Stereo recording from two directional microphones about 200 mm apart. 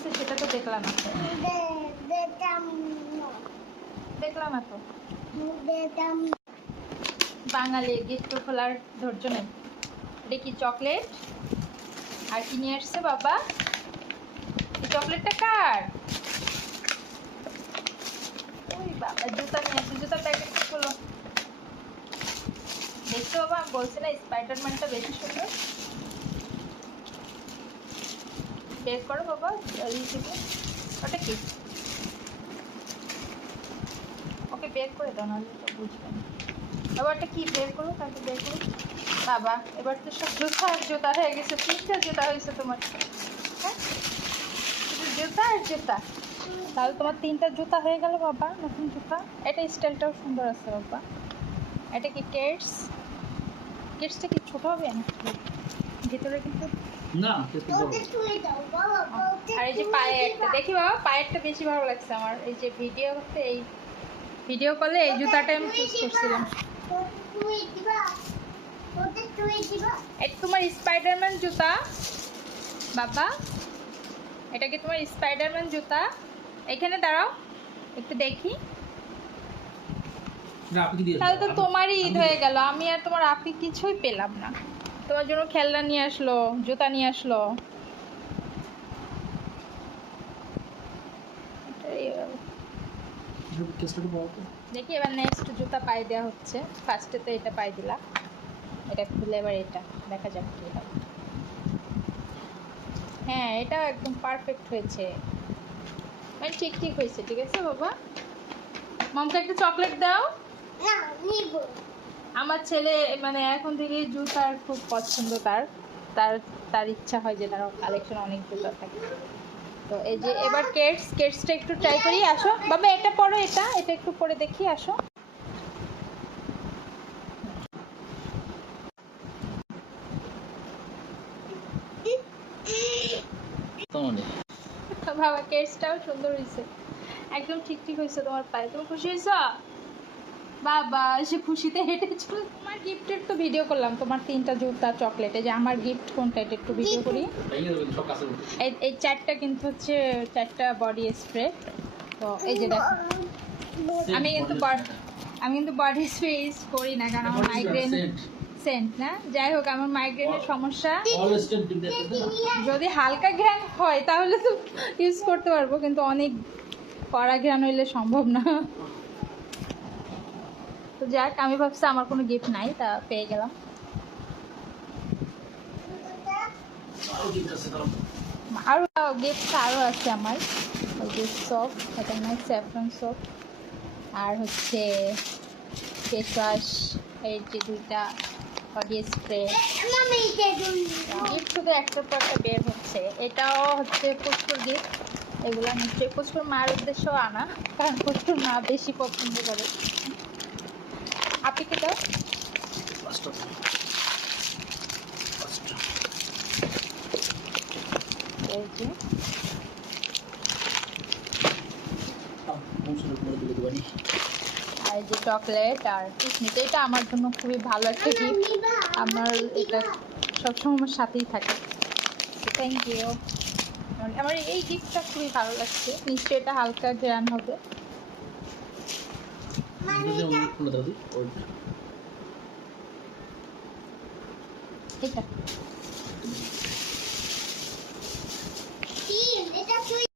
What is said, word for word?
সেটা তো দেখলাম না, দেখলাম না তো। বাঙালি গিফট খোলার ধৈর্য নেই। এটা কি চকলেট? আর কি নিয়ে আসছে বাবা? এই চকলেটটা কার? ওই বাবা জুতা নিয়ে আসছে, জুতা প্যাকেটটা খোলো। দেখছো বাবা, আমি বলছি না স্পাইডারম্যানটা বেশি সুন্দর। বের করো বাবা ইউটিউবে। ওটা কি? ওকে বের করে দাও, নাহলে তো বুঝবে না। এবার ওটা কি বের করো, তাকে বের করো। বাবা এবার তো সব জুতা আর জুতা হয়ে গেছে। তিনটা জুতা হয়েছে তোমার, হ্যাঁ জুতা আর জুতা। তাহলে তোমার তিনটা জুতা হয়ে গেল বাবা, নতুন জুতা। এটা স্টাইলটাও সুন্দর আছে বাবা। এটা কি কেটস? কেটসটা কি ছোট হবে না? ভিতরে কিন্তু না, আর এই যে পায়েরটা দেখি বাবা, পায়েরটা বেশি ভালো লাগছে আমার। এই যে ভিডিও করতে, এই ভিডিও কলে এই জুতাটা আমি চুজ করছিলাম। এটা তোমার স্পাইডারম্যান জুতা বাবা, এটা কি তোমার স্পাইডারম্যান জুতা? এখানে দাঁড়াও একটু দেখি। তাহলে তো তোমারই ঈদ হয়ে গেল। আমি আর তোমার আপি কিছুই পেলাম না। তোমার জন্য খেলনা নিয়ে আসলো, জুতা নিয়ে আসলো। দেখি এবার নেক্সট জুতা পায়ে দেওয়া হচ্ছে। ফার্স্টে তো এটা পায়ে দিলা, এটা খুলে এবার এটা দেখা যাক কি হয়। হ্যাঁ এটা একদম পারফেক্ট হয়েছে, মানে ঠিক ঠিক হয়েছে। ঠিক আছে বাবা, মামকে একটা চকলেট দাও। না নিব। আমার ছেলে মানে এখন থেকে জুতার খুব পছন্দ, তার তার তার ইচ্ছা হয় যে তার কালেকশন অনেক জুতা থাকে। তো এই যে এবার কেটস, কেটসটা একটু ট্রাই করি। আসো বাবা, এটা পরো, এটা এটা একটু পরে দেখি। আসো বাবা, কেটসটাও সুন্দর হয়েছে, একদম ঠিক ঠিক হয়েছে তোমার পায়ে। তুমি খুশি হয়েছ বাবা? সে খুশিতে হেঁটেছিল। তোমার গিফটের তো ভিডিও করলাম, তোমার তিনটা জুতা চকলেট। এই যে আমার গিফট কোনটা, এটা একটু ভিডিও করি। এই এই চারটা কিন্তু হচ্ছে চারটা বডি স্প্রে। তো এই যে দেখো, আমি কিন্তু আমি কিন্তু বডি স্প্রে ইউজ করি না, কারণ আমার মাইগ্রেন সেন্ট না। যাই হোক, আমার মাইগ্রেনের সমস্যা, যদি হালকা ঘ্রাণ হয় তাহলে তো ইউজ করতে পারবো, কিন্তু অনেক কড়া ঘ্রাণ হইলে সম্ভব না। তো যাক, আমি ভাবছি আমার কোনো গিফট নাই, তা পেয়ে গেলাম। আরও গিফট আরও আছে আমার। ওই যে সপ, এটা নয় স্যাফরন সপ, আর হচ্ছে ফেস ওয়াশ, এই যে দুইটা বডি স্প্রে। গিফট শুধু একটার পর একটা বের হচ্ছে। এটাও হচ্ছে পুষ্পুর গিফট। এগুলো নিশ্চয়ই পুষ্পুর মার উদ্দেশ্যেও আনা, কারণ পুষ্পুর মা বেশি পছন্দ করে। আপনি কি দাও? এই যে আর এই যে চকলেট আর কিসমিস, এটা আমার জন্য খুবই ভালো একটা গিফট। আমার এটা সবসময় আমার সাথেই থাকে। Thank you. আমার এই গিফটটা খুবই ভালো লাগছে। নিশ্চয়ই এটা হালকা ঘ্রাণ হবে। এটা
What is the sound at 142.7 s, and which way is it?
A woman's voice, centre (ahead or behind).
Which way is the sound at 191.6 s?
15° left (ahead or behind).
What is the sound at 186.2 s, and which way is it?
Speech, centre (ahead or behind).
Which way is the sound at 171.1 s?
Centre (ahead or behind).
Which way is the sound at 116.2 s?
5° left (ahead or behind).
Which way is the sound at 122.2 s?
5° left (ahead or behind).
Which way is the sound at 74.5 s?
5° left (ahead or behind).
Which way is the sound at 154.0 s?
Centre (ahead or behind).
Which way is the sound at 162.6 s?
Centre (ahead or behind).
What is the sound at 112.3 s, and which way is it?
A child's voice, 10° left (ahead or behind).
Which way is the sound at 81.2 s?
Centre (ahead or behind).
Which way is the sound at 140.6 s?
5° left (ahead or behind).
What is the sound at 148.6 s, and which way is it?
A woman's voice, centre (ahead or behind).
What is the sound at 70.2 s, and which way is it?
A woman's voice, 10° left (ahead or behind).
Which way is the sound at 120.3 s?
15° left (ahead or behind).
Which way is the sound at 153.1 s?
Centre (ahead or behind).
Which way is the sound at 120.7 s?
5° right (ahead or behind).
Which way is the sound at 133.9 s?
30° left (ahead or behind).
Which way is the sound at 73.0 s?
5° left (ahead or behind).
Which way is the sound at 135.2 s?
5° right (ahead or behind).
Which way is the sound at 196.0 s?
10° left (ahead or behind).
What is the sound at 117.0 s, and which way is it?
A woman's voice, 5° right (ahead or behind).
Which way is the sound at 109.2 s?
5° left (ahead or behind).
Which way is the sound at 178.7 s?
Centre (ahead or behind).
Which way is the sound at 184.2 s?
Centre (ahead or behind).